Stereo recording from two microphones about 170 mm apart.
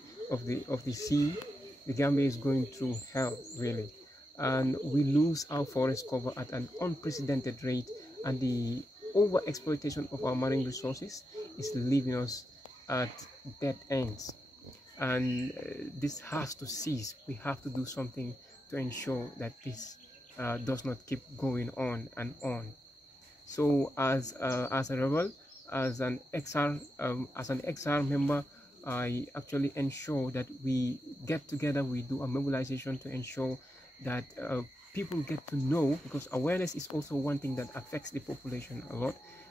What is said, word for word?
of the of the sea, the Gambia is going through hell, really. And we lose our forest cover at an unprecedented rate, and the overexploitation of our marine resources is leaving us at dead ends. And uh, this has to cease. We have to do something to ensure that this uh, does not keep going on and on. So as uh, as a rebel, as an X R um, as an X R member, I actually ensure that we get together, we do a mobilization to ensure that uh, people get to know, because awareness is also one thing that affects the population a lot.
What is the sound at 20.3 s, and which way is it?
Speech, 15° left (ahead or behind).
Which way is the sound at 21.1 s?
10° left (ahead or behind).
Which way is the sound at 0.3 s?
15° left (ahead or behind).